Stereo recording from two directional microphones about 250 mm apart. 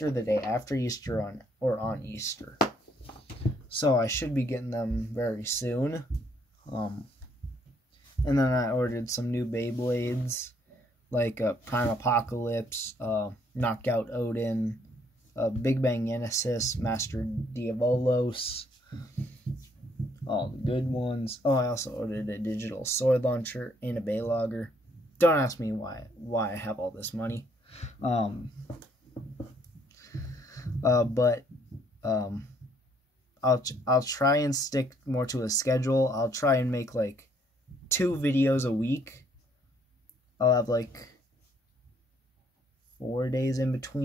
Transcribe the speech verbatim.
or the day after Easter on or on Easter. So I should be getting them very soon. Um, and then I ordered some new Beyblades, like uh, Prime Apocalypse, uh, Knockout Odin, uh, Big Bang Genesis, Master Diabolos, all the good ones. Oh, I also ordered a digital sword launcher and a Baylogger. Don't ask me why why I have all this money. Um, uh, but um, I'll I'll try and stick more to a schedule. I'll try and make like two videos a week. I'll have like four days in between.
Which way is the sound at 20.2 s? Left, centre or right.
Centre.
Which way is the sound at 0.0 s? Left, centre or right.
Centre.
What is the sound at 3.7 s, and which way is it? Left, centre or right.
Speech, centre.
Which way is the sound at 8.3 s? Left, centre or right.
Centre.